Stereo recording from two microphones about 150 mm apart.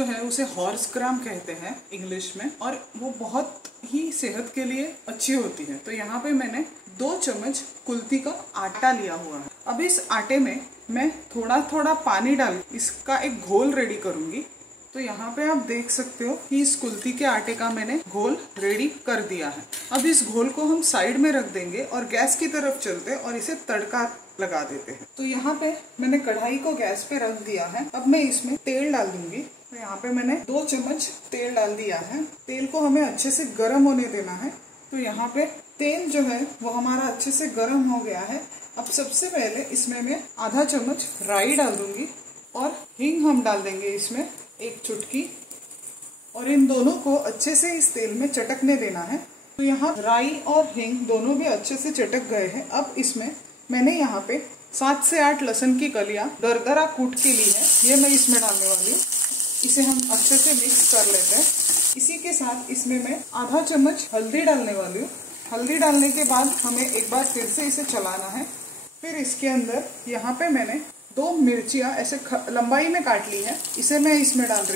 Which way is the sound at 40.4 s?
20° left (ahead or behind).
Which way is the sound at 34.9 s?
60° left (ahead or behind).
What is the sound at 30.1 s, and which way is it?
Speech, 10° left (ahead or behind).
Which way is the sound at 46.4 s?
30° left (ahead or behind).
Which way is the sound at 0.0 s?
Centre (ahead or behind).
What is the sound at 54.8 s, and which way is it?
A woman's voice, centre (ahead or behind).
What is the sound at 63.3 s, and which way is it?
Speech, 25° left (ahead or behind).